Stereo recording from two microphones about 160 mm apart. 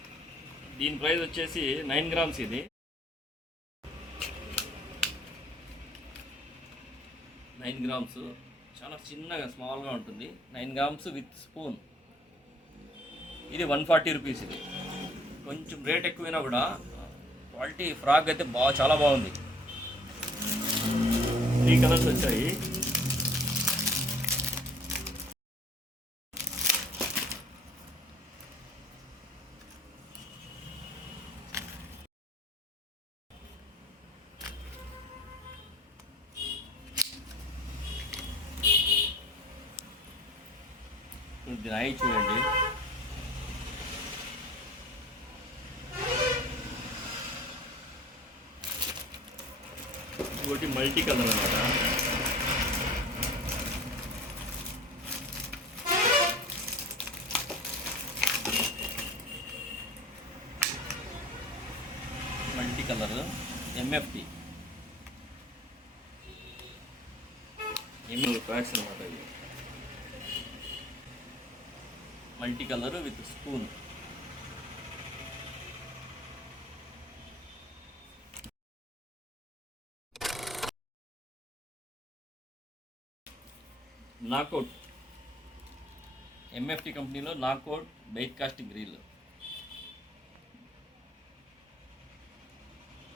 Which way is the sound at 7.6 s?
5° right (ahead or behind).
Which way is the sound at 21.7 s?
10° right (ahead or behind).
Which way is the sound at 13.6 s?
10° left (ahead or behind).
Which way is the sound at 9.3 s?
Centre (ahead or behind).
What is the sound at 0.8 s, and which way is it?
A man's voice, 5° left (ahead or behind).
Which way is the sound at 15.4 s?
10° right (ahead or behind).